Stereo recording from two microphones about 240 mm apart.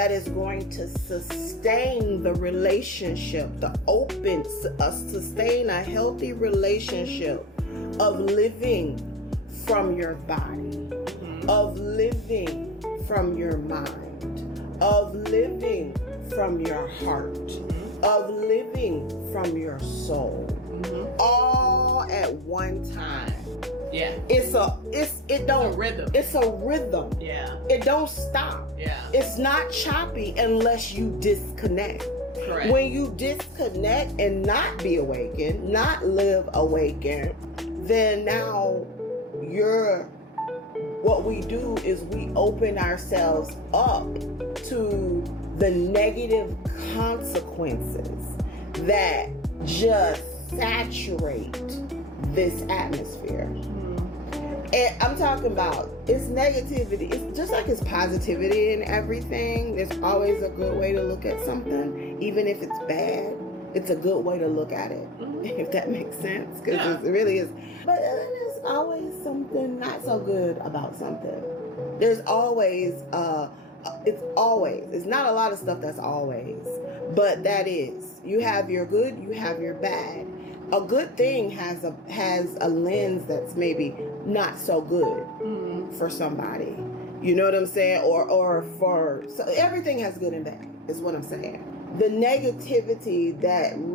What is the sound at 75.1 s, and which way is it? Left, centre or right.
Speech, left.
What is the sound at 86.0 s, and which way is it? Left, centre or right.
Speech, left.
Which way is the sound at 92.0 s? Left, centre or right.
Left.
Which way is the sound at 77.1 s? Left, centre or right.
Left.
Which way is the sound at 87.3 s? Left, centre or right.
Left.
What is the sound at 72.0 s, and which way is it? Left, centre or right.
Speech, left.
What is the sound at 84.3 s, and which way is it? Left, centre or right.
Speech, left.